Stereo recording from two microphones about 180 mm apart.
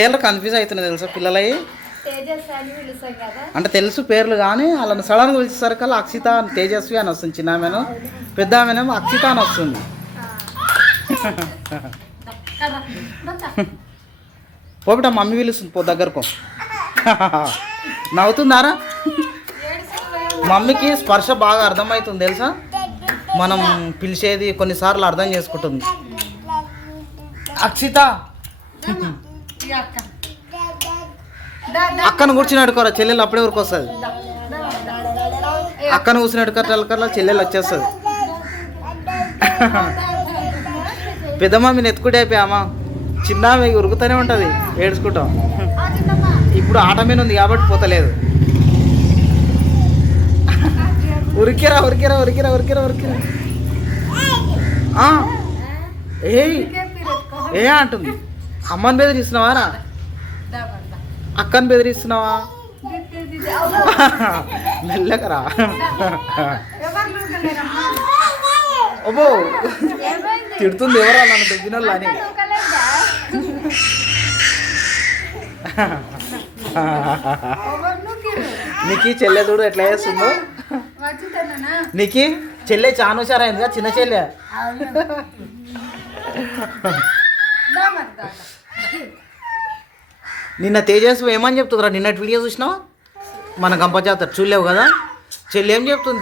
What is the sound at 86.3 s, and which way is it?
Speech, 10° left (ahead or behind).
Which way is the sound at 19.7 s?
45° left (ahead or behind).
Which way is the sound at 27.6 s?
10° right (ahead or behind).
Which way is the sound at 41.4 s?
5° right (ahead or behind).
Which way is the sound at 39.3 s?
10° right (ahead or behind).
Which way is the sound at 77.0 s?
Centre (ahead or behind).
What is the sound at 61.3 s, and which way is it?
A woman's voice, 5° right (ahead or behind).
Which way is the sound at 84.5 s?
5° right (ahead or behind).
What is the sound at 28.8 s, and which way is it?
Speech, 55° left (ahead or behind).